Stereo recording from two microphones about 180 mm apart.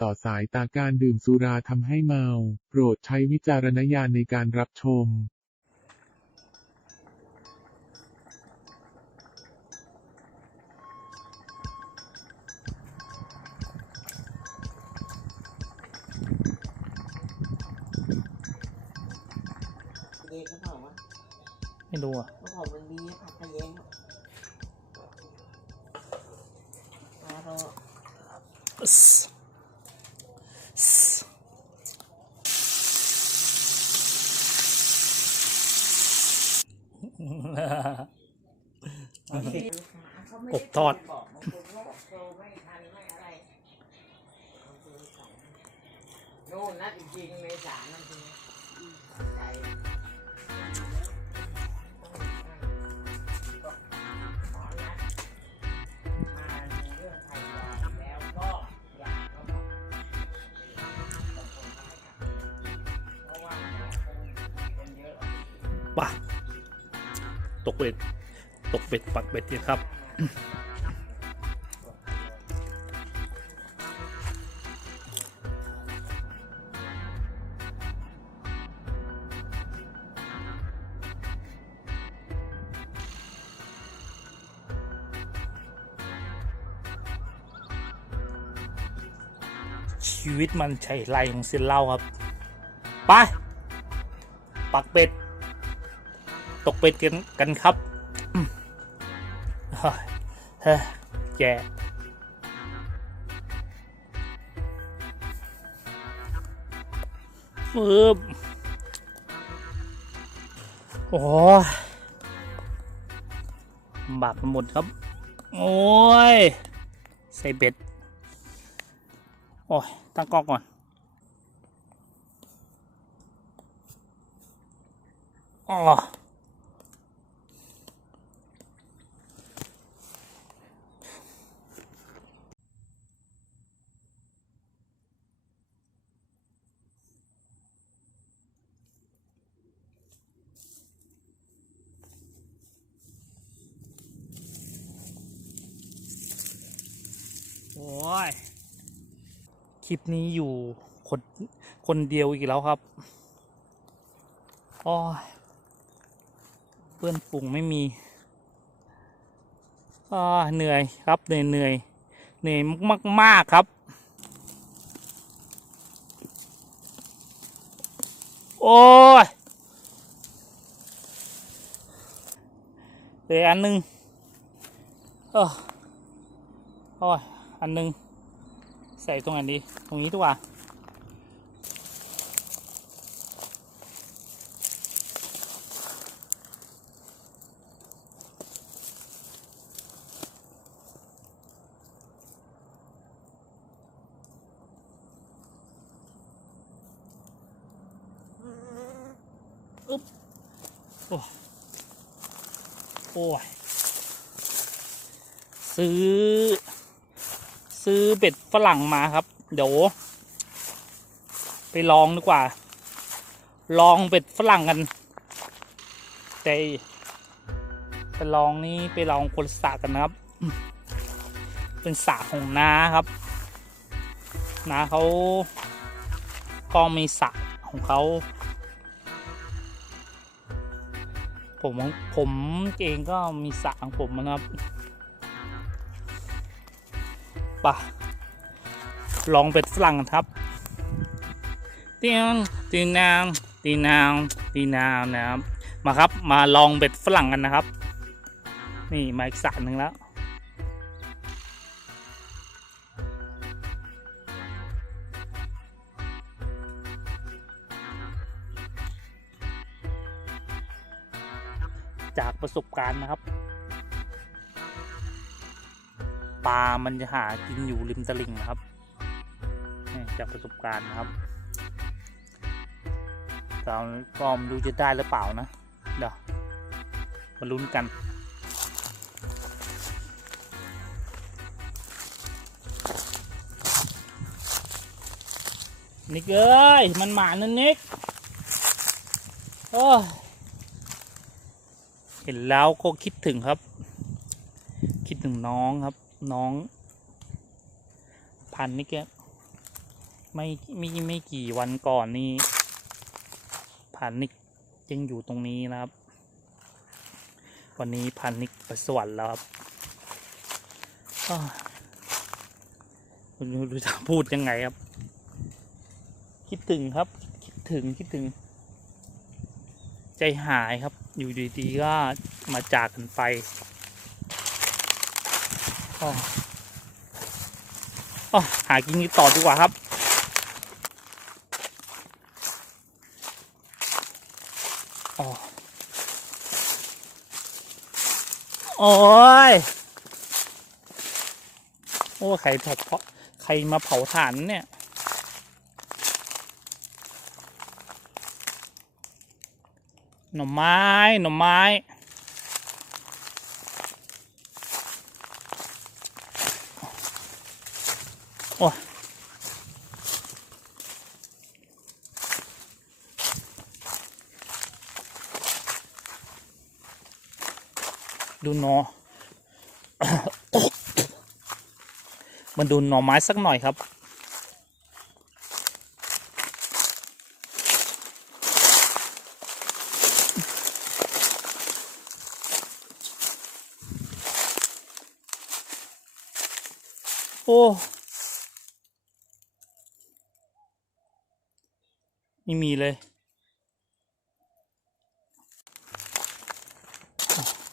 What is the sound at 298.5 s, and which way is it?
Speech, centre (ahead or behind).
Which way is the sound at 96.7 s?
10° right (ahead or behind).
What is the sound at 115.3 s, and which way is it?
Speech, 35° right (ahead or behind).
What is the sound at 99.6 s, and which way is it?
Music, 10° right (ahead or behind).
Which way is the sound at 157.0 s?
5° right (ahead or behind).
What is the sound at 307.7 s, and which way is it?
Speech, 5° right (ahead or behind).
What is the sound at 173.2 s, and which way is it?
Speech, 15° right (ahead or behind).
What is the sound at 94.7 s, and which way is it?
Speech, 20° right (ahead or behind).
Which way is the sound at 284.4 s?
20° right (ahead or behind).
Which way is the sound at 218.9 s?
Centre (ahead or behind).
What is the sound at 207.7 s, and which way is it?
Speech, centre (ahead or behind).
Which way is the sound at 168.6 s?
5° left (ahead or behind).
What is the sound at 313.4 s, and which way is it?
Speech, 20° right (ahead or behind).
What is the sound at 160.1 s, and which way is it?
Speech, 10° right (ahead or behind).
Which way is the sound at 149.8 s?
10° right (ahead or behind).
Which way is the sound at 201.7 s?
15° left (ahead or behind).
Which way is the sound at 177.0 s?
25° right (ahead or behind).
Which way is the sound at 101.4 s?
10° right (ahead or behind).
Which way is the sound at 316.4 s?
5° left (ahead or behind).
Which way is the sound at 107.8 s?
5° left (ahead or behind).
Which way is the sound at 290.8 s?
Centre (ahead or behind).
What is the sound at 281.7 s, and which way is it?
Music, 20° right (ahead or behind).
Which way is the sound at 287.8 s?
5° right (ahead or behind).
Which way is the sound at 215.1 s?
10° left (ahead or behind).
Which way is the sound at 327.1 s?
15° left (ahead or behind).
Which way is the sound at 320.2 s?
Centre (ahead or behind).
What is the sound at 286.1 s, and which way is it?
Speech, 50° right (ahead or behind).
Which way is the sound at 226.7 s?
Centre (ahead or behind).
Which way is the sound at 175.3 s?
20° right (ahead or behind).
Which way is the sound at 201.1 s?
35° left (ahead or behind).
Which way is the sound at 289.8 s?
30° right (ahead or behind).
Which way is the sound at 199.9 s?
15° left (ahead or behind).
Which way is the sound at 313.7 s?
5° right (ahead or behind).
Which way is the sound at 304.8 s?
5° right (ahead or behind).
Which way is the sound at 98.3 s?
10° right (ahead or behind).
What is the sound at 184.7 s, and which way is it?
Crumpling, 45° left (ahead or behind).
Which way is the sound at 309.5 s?
5° right (ahead or behind).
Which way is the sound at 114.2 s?
20° right (ahead or behind).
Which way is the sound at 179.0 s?
30° right (ahead or behind).